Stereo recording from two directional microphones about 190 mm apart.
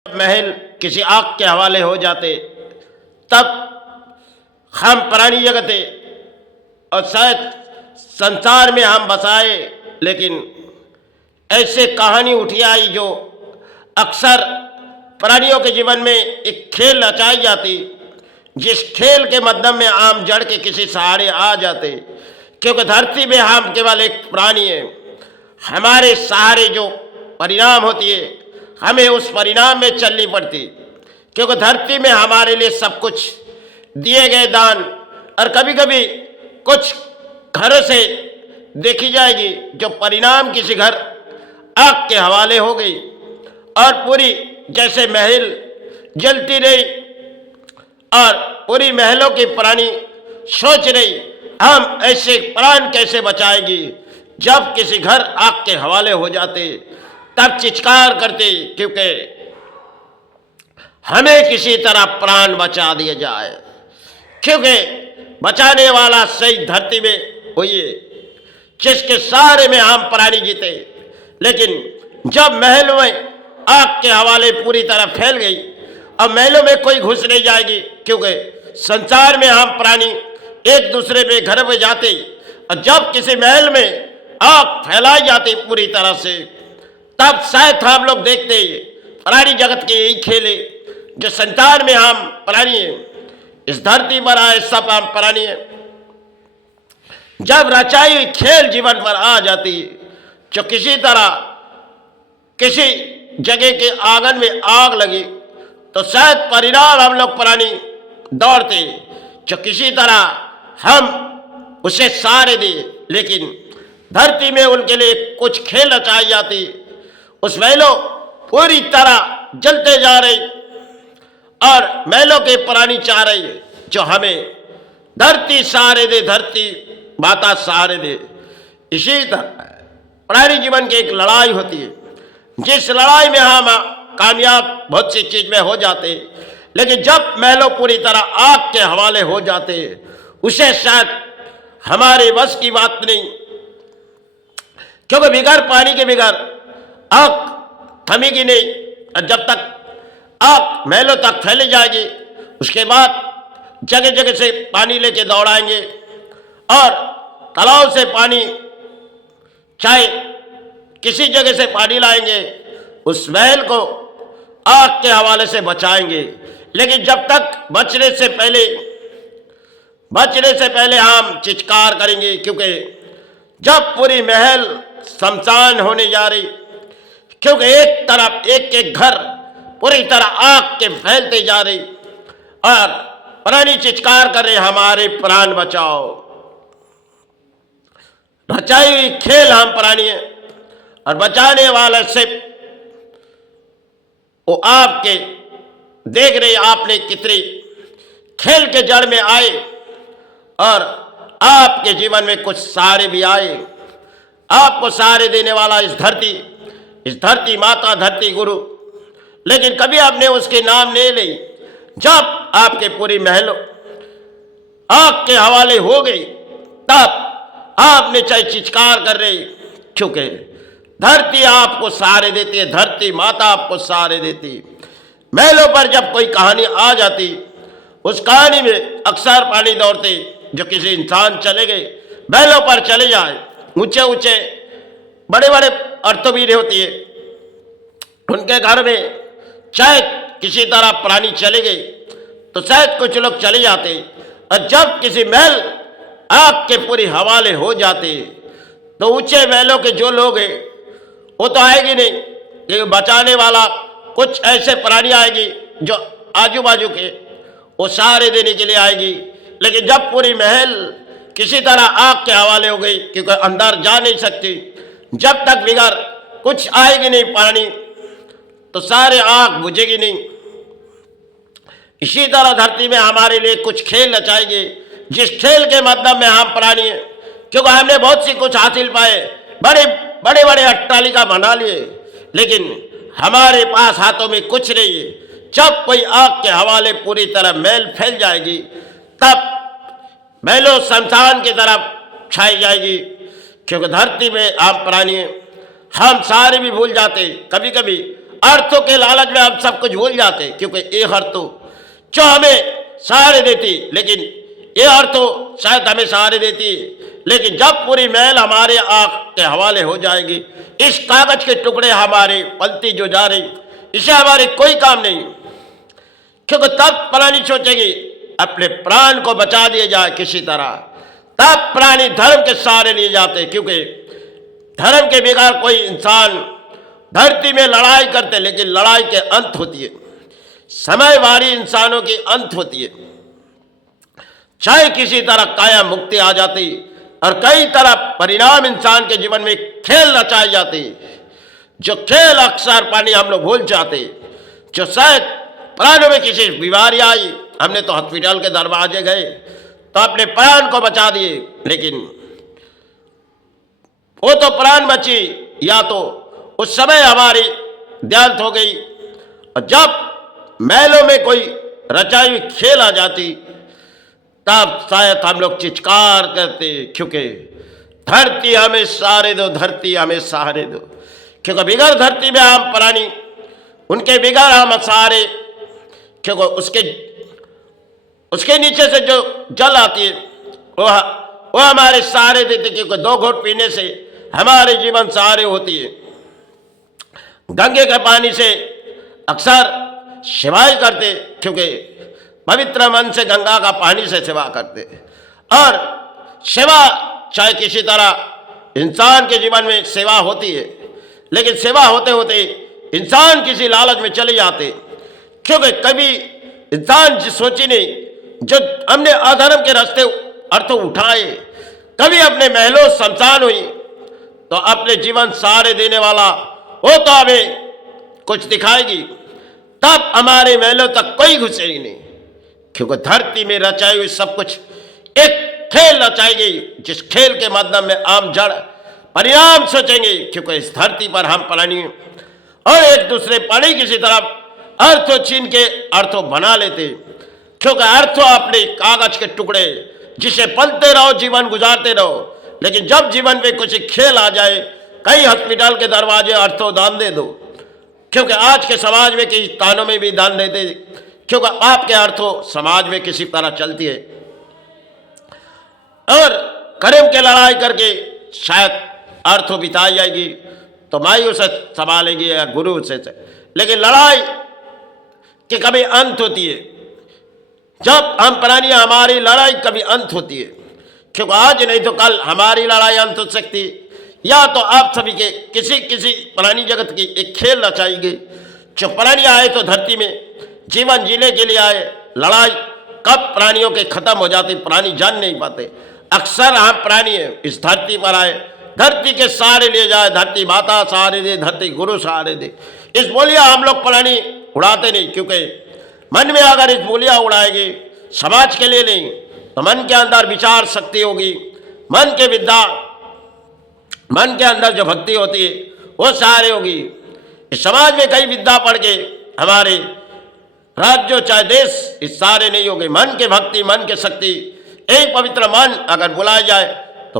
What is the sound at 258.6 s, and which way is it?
A man's voice, 10° right (ahead or behind).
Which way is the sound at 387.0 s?
10° right (ahead or behind).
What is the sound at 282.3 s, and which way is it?
A man's voice, 10° right (ahead or behind).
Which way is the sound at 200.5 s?
10° right (ahead or behind).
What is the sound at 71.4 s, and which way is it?
A man's voice, 10° right (ahead or behind).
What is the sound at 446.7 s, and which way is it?
A man's voice, 10° right (ahead or behind).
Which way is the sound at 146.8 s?
10° right (ahead or behind).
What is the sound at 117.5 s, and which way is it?
A man's voice, 5° right (ahead or behind).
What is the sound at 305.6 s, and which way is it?
A man's voice, 5° right (ahead or behind).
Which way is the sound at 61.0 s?
5° right (ahead or behind).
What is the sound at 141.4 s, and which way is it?
A man's voice, 10° right (ahead or behind).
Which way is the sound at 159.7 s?
10° right (ahead or behind).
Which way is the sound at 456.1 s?
10° right (ahead or behind).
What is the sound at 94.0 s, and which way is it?
A man's voice, 10° right (ahead or behind).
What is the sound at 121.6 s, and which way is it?
A man's voice, 5° right (ahead or behind).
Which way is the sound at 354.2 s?
5° right (ahead or behind).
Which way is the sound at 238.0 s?
10° right (ahead or behind).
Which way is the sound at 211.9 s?
10° right (ahead or behind).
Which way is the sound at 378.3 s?
10° right (ahead or behind).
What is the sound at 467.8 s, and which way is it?
A man's voice, 10° right (ahead or behind).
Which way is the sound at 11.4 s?
10° right (ahead or behind).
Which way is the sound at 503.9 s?
10° right (ahead or behind).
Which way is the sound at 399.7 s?
5° right (ahead or behind).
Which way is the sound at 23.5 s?
10° right (ahead or behind).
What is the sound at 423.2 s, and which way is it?
A man's voice, 5° right (ahead or behind).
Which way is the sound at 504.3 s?
10° right (ahead or behind).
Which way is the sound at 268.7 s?
5° right (ahead or behind).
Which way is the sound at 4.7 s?
10° right (ahead or behind).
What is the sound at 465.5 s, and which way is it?
A man's voice, 10° right (ahead or behind).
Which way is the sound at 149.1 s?
10° right (ahead or behind).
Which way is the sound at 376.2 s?
10° right (ahead or behind).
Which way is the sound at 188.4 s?
10° right (ahead or behind).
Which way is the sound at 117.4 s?
10° right (ahead or behind).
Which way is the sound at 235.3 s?
10° right (ahead or behind).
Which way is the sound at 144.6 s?
15° right (ahead or behind).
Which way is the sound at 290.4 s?
10° right (ahead or behind).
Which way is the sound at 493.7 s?
10° right (ahead or behind).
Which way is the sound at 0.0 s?
10° right (ahead or behind).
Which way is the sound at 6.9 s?
10° right (ahead or behind).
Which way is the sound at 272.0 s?
10° right (ahead or behind).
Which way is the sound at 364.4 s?
5° right (ahead or behind).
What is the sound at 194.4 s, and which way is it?
A man's voice, 5° right (ahead or behind).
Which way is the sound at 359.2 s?
10° right (ahead or behind).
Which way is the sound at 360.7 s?
10° right (ahead or behind).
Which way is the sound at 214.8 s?
10° right (ahead or behind).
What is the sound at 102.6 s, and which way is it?
A man's voice, 10° right (ahead or behind).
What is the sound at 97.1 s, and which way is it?
A man's voice, 10° right (ahead or behind).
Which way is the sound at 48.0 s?
10° right (ahead or behind).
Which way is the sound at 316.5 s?
10° right (ahead or behind).